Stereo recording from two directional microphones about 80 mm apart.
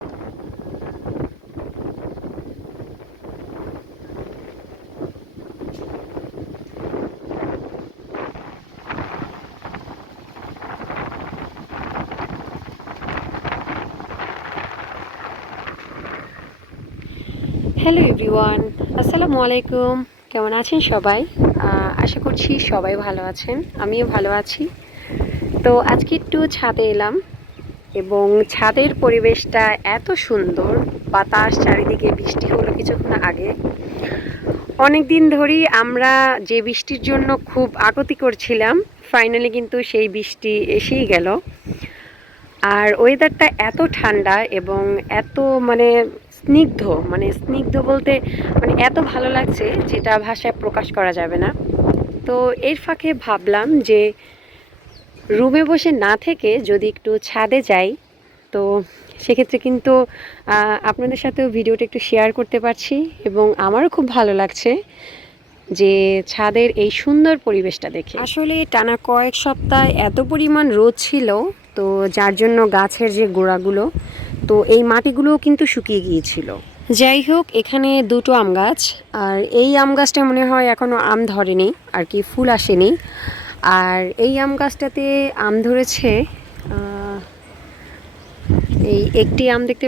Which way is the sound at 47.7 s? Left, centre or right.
Centre.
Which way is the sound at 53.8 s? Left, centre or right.
Centre.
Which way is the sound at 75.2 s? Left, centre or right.
Left.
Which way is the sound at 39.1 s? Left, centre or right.
Centre.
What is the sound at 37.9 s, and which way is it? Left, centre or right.
Speech, centre.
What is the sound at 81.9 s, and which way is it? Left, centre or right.
Speech, left.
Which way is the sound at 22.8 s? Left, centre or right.
Left.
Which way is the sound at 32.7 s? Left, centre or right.
Left.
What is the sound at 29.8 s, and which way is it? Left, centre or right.
Speech, left.